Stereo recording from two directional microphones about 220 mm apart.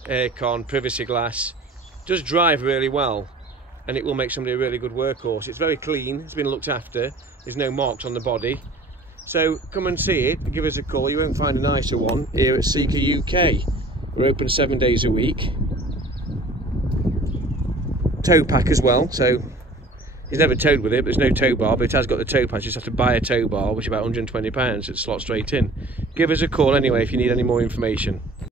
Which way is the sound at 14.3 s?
25° right (ahead or behind).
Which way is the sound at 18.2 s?
15° right (ahead or behind).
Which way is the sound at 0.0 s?
5° right (ahead or behind).